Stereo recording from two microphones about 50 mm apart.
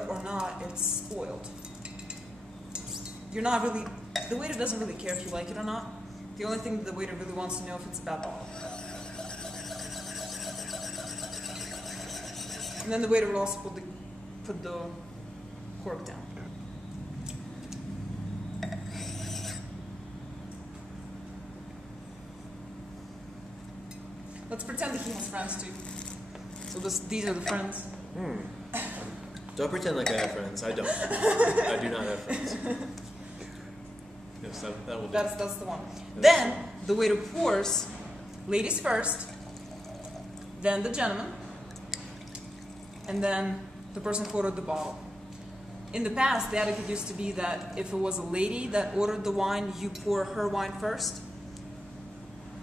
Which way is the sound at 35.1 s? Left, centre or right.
Centre.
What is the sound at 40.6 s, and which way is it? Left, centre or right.
A woman's voice, centre.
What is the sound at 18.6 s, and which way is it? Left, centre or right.
Filing, centre.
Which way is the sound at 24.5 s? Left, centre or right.
Right.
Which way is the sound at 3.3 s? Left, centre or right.
Centre.